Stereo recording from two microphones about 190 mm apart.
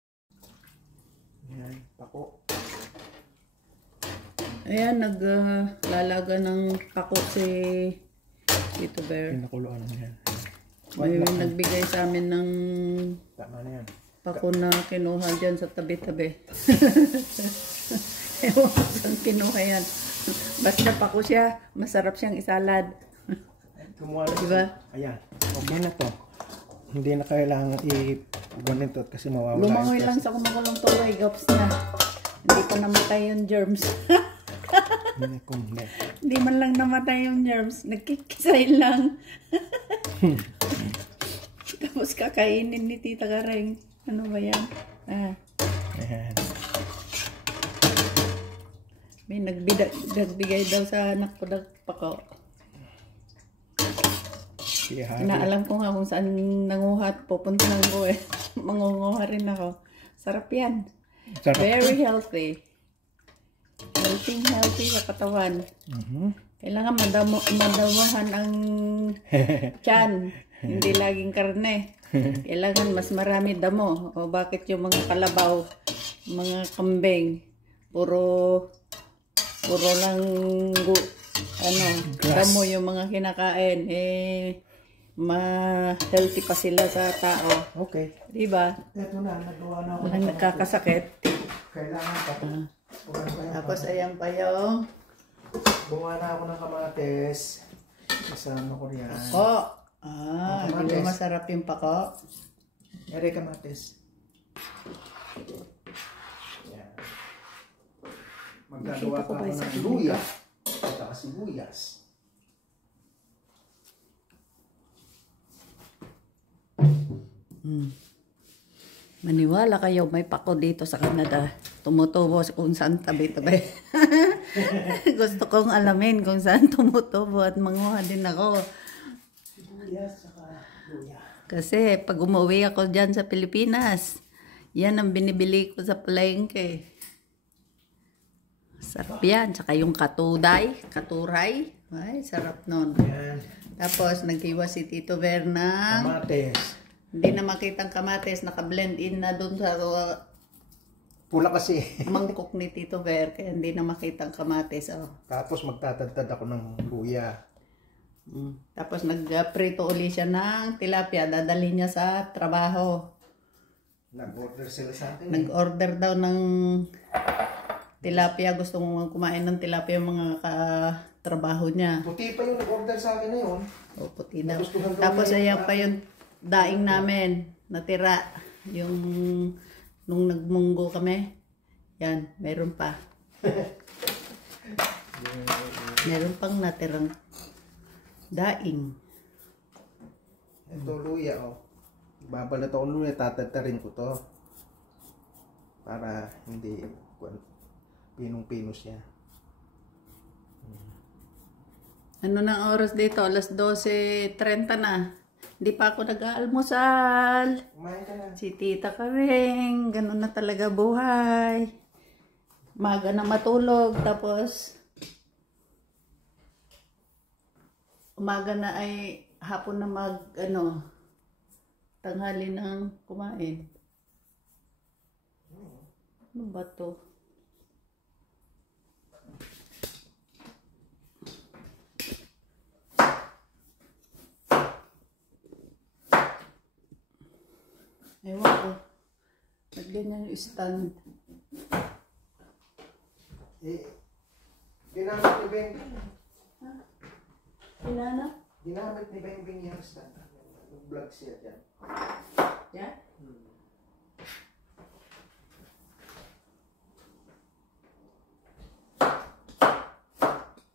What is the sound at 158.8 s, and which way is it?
Speech, 20° left (ahead or behind).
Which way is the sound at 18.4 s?
60° right (ahead or behind).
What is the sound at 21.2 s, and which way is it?
Speech, 60° right (ahead or behind).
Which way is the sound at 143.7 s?
50° left (ahead or behind).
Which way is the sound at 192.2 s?
35° left (ahead or behind).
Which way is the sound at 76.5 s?
30° right (ahead or behind).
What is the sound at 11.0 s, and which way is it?
Speech, 55° right (ahead or behind).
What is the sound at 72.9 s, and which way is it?
Speech, 25° right (ahead or behind).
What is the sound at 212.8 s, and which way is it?
Speech, 25° right (ahead or behind).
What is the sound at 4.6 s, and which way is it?
Speech, 60° right (ahead or behind).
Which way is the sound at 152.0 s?
30° left (ahead or behind).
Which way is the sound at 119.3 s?
60° left (ahead or behind).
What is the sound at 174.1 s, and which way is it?
Speech, 40° left (ahead or behind).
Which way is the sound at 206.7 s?
10° right (ahead or behind).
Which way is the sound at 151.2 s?
50° left (ahead or behind).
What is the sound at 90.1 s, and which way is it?
Speech, 45° right (ahead or behind).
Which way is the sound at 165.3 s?
35° left (ahead or behind).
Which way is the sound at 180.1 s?
35° left (ahead or behind).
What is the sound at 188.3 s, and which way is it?
Speech, 35° left (ahead or behind).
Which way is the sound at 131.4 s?
60° left (ahead or behind).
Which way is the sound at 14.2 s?
60° right (ahead or behind).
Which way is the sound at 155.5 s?
45° left (ahead or behind).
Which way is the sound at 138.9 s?
60° left (ahead or behind).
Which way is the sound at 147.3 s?
35° left (ahead or behind).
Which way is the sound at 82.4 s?
45° right (ahead or behind).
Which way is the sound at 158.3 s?
30° left (ahead or behind).